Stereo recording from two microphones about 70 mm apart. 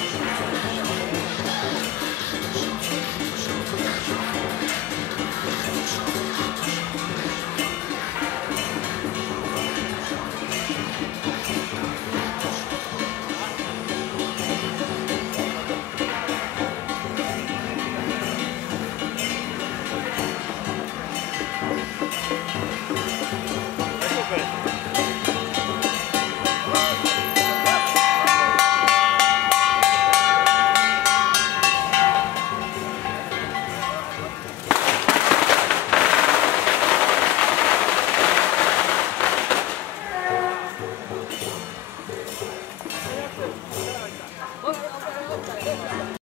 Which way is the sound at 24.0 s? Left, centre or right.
Right.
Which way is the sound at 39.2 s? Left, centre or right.
Left.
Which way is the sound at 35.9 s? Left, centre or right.
Centre.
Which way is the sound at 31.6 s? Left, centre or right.
Left.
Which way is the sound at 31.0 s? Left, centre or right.
Centre.